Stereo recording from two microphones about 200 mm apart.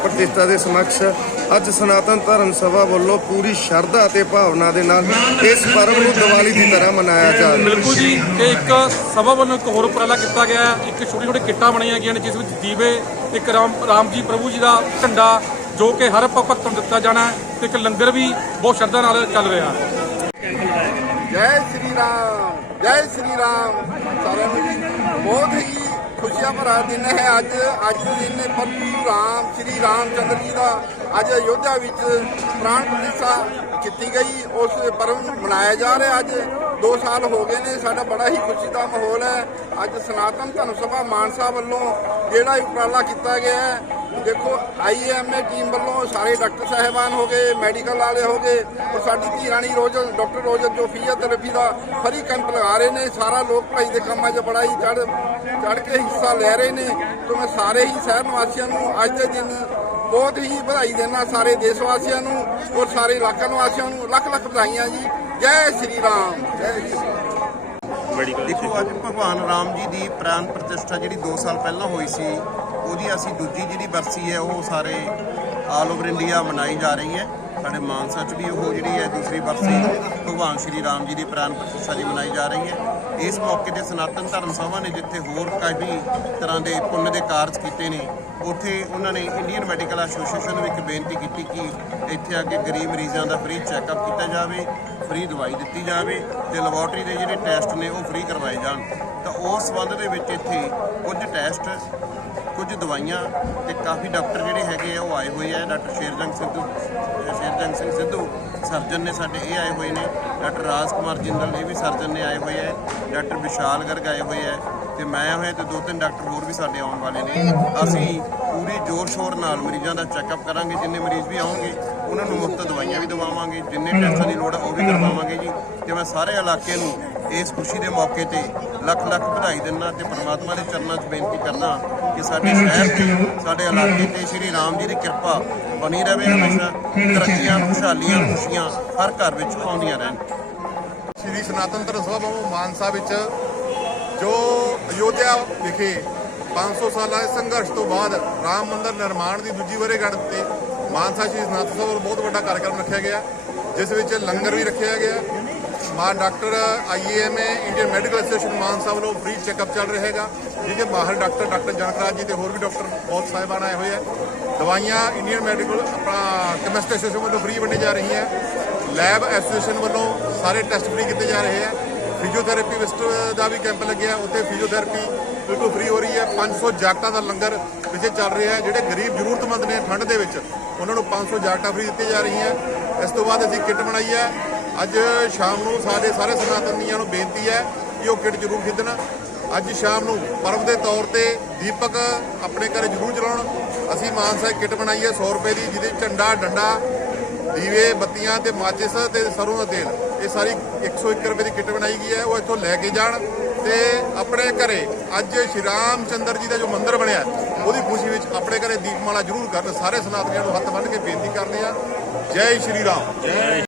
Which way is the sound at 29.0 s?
10° right (ahead or behind).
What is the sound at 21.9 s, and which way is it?
A man's voice, 10° right (ahead or behind).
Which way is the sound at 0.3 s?
50° left (ahead or behind).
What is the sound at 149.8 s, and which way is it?
Speech, 5° right (ahead or behind).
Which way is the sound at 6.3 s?
50° left (ahead or behind).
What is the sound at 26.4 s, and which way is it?
A man's voice, 10° right (ahead or behind).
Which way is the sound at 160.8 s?
10° right (ahead or behind).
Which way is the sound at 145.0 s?
5° right (ahead or behind).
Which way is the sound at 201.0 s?
5° right (ahead or behind).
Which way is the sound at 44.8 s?
10° right (ahead or behind).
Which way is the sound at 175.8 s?
10° right (ahead or behind).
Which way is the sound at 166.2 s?
5° right (ahead or behind).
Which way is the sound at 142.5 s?
Centre (ahead or behind).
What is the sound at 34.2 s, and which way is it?
A man's voice, 10° right (ahead or behind).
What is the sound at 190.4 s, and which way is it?
A man's voice, 5° right (ahead or behind).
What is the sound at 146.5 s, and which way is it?
Speech, 5° right (ahead or behind).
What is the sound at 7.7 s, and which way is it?
Music, centre (ahead or behind).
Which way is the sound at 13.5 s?
5° right (ahead or behind).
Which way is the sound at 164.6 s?
5° right (ahead or behind).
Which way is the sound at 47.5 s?
10° right (ahead or behind).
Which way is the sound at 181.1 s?
10° right (ahead or behind).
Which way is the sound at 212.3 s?
5° right (ahead or behind).